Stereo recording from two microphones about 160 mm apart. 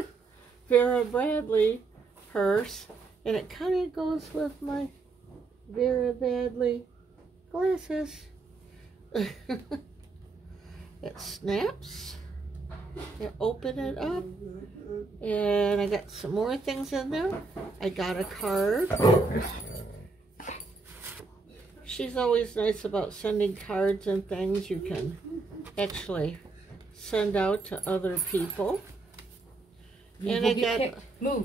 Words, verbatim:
Vera Bradley purse, and it kind of goes with my Vera Bradley glasses. It snaps. You open it up, and I got some more things in there. I got a card. She's always nice about sending cards and things you can actually send out to other people. And I got move.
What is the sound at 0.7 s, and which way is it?
Speech, 5° left (ahead or behind).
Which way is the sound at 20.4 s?
55° left (ahead or behind).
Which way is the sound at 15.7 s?
Centre (ahead or behind).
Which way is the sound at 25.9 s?
5° left (ahead or behind).